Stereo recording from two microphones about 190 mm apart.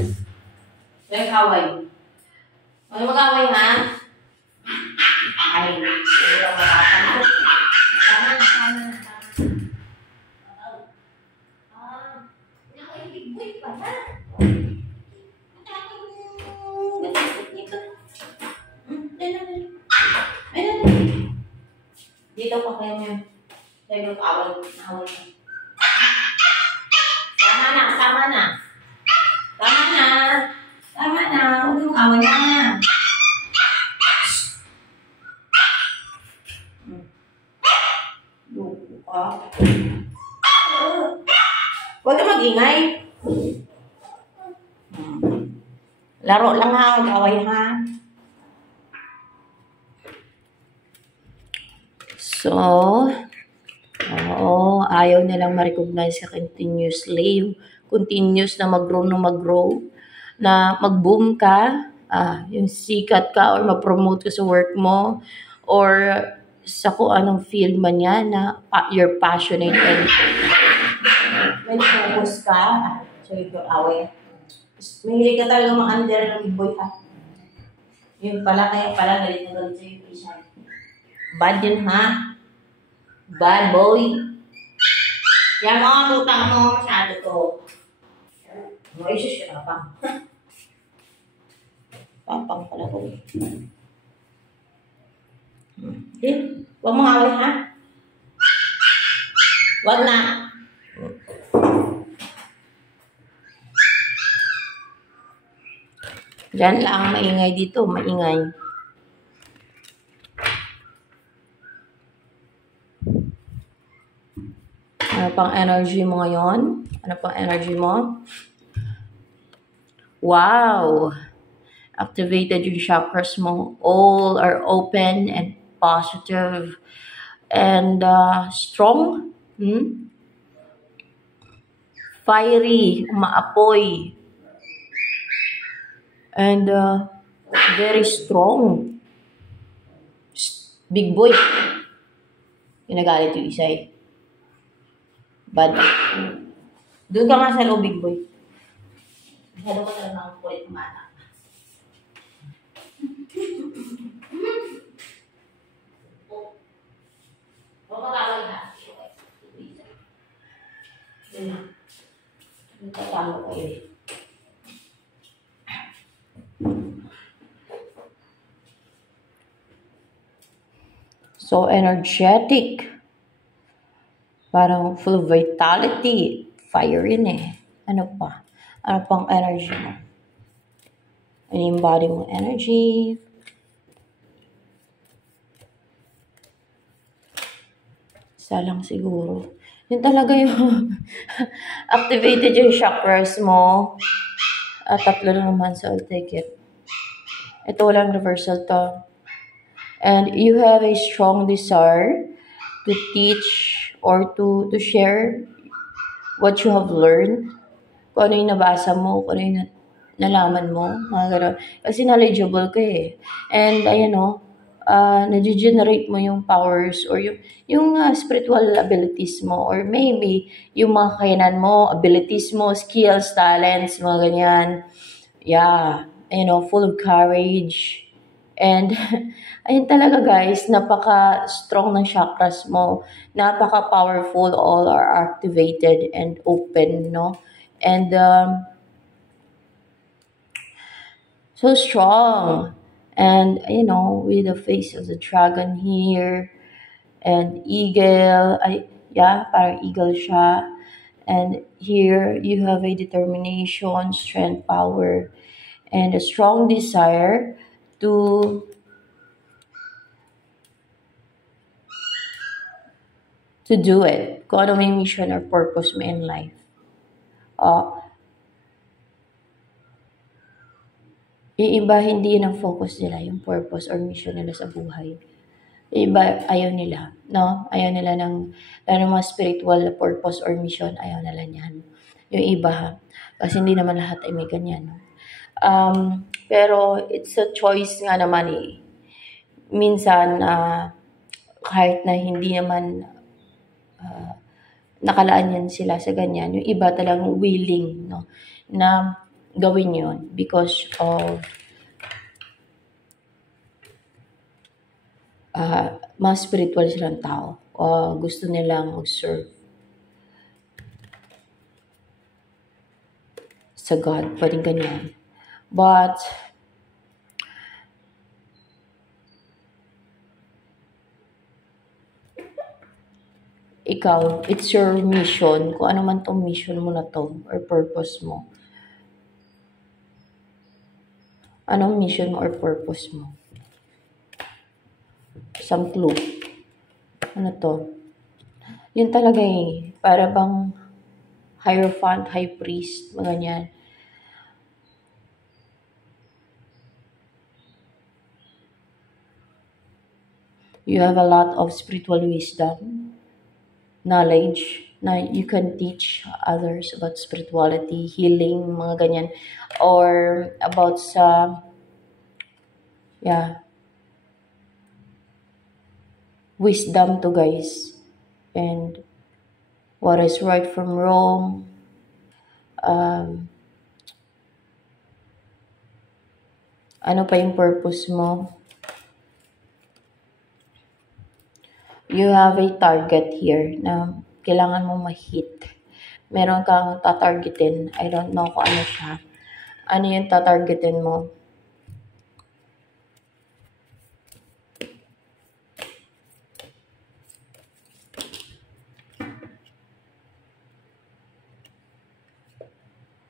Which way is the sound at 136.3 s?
5° left (ahead or behind).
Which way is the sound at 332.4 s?
25° left (ahead or behind).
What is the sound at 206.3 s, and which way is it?
Speech, 20° left (ahead or behind).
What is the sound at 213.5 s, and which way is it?
Speech, 20° left (ahead or behind).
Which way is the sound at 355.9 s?
20° left (ahead or behind).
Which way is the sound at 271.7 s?
20° left (ahead or behind).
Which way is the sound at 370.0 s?
20° left (ahead or behind).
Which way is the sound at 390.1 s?
25° left (ahead or behind).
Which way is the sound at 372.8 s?
20° left (ahead or behind).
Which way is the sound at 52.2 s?
5° right (ahead or behind).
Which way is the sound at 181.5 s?
15° right (ahead or behind).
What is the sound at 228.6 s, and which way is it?
Speech, 25° left (ahead or behind).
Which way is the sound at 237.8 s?
25° left (ahead or behind).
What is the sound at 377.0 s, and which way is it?
Speech, 20° left (ahead or behind).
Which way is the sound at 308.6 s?
25° left (ahead or behind).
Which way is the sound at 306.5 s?
20° left (ahead or behind).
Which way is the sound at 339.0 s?
20° left (ahead or behind).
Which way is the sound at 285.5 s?
20° left (ahead or behind).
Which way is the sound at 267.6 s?
20° left (ahead or behind).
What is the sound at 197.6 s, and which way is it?
Speech, 15° left (ahead or behind).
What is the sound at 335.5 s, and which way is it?
Speech, 15° left (ahead or behind).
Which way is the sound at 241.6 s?
25° left (ahead or behind).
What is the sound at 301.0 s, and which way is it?
Typing, 35° left (ahead or behind).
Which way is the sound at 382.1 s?
15° left (ahead or behind).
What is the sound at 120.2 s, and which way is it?
Speech, 10° left (ahead or behind).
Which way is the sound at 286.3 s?
Centre (ahead or behind).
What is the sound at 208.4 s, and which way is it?
Speech, 15° left (ahead or behind).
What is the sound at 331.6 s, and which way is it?
Speech, 20° left (ahead or behind).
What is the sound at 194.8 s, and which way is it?
Speech, 20° left (ahead or behind).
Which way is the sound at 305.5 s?
25° left (ahead or behind).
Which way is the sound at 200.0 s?
20° left (ahead or behind).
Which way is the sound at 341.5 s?
20° left (ahead or behind).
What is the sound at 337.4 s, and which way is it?
Speech, 20° left (ahead or behind).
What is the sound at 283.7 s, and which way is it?
Speech, 35° left (ahead or behind).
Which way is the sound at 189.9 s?
20° left (ahead or behind).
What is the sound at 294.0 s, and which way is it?
Roaring cats, 10° left (ahead or behind).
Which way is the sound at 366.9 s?
20° left (ahead or behind).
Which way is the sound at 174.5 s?
15° left (ahead or behind).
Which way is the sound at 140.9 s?
30° right (ahead or behind).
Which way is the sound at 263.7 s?
25° left (ahead or behind).